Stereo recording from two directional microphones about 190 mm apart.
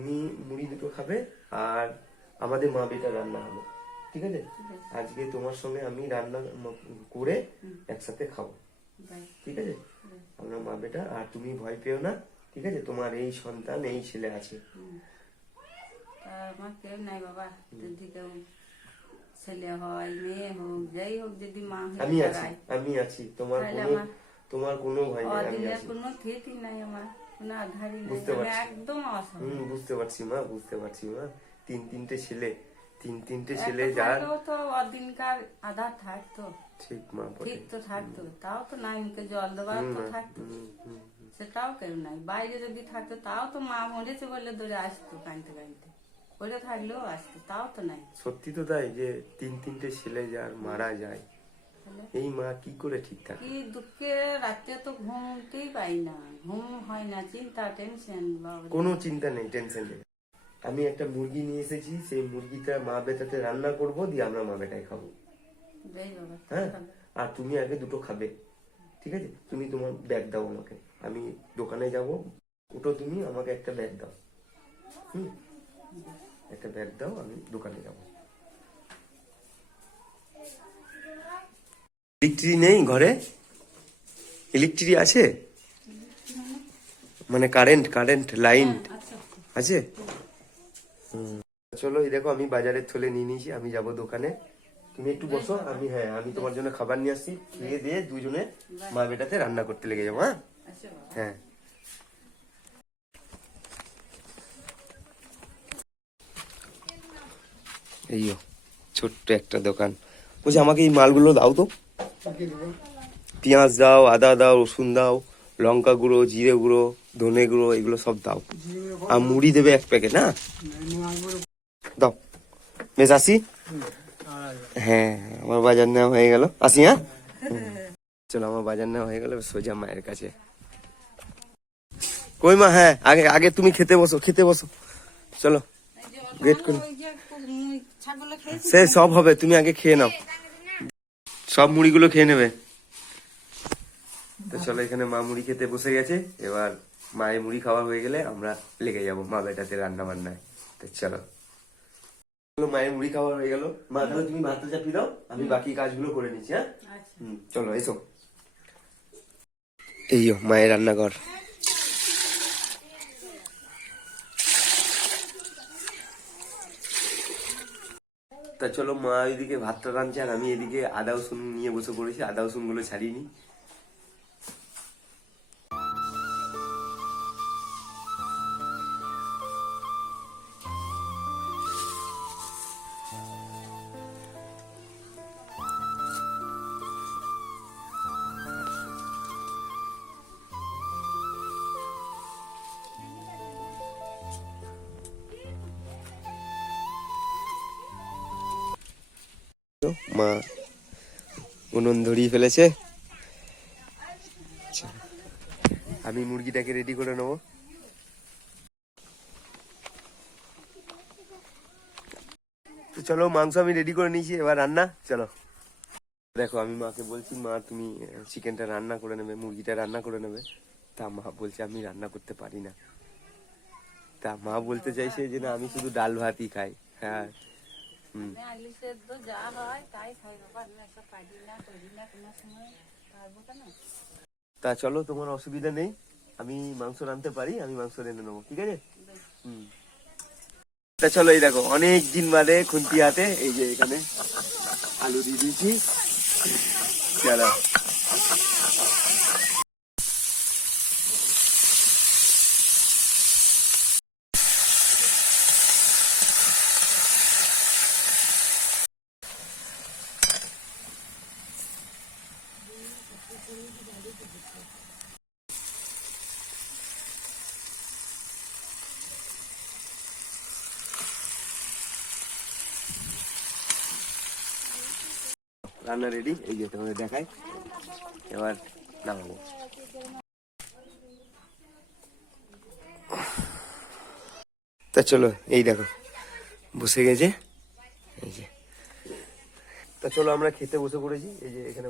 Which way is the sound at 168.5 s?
5° left (ahead or behind).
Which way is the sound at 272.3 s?
10° left (ahead or behind).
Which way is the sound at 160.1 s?
Centre (ahead or behind).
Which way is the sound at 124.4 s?
5° right (ahead or behind).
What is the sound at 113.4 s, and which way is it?
Speech, 10° left (ahead or behind).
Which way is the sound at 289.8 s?
5° right (ahead or behind).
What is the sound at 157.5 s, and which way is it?
Speech, 5° left (ahead or behind).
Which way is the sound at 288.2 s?
Centre (ahead or behind).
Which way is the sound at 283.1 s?
10° left (ahead or behind).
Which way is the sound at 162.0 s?
Centre (ahead or behind).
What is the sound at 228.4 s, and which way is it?
A woman's voice, 20° left (ahead or behind).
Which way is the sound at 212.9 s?
Centre (ahead or behind).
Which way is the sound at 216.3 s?
Centre (ahead or behind).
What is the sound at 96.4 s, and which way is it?
Speech, centre (ahead or behind).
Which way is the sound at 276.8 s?
30° right (ahead or behind).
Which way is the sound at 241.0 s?
5° left (ahead or behind).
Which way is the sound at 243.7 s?
25° left (ahead or behind).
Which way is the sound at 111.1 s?
30° left (ahead or behind).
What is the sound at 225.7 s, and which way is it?
Speech, centre (ahead or behind).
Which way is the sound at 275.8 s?
Centre (ahead or behind).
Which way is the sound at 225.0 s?
15° left (ahead or behind).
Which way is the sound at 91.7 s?
5° right (ahead or behind).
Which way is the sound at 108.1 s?
5° left (ahead or behind).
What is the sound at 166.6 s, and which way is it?
Splash, 5° left (ahead or behind).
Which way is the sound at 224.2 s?
Centre (ahead or behind).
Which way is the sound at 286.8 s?
Centre (ahead or behind).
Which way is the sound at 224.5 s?
Centre (ahead or behind).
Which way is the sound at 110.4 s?
10° left (ahead or behind).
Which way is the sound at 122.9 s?
Centre (ahead or behind).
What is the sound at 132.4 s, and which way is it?
Speech, centre (ahead or behind).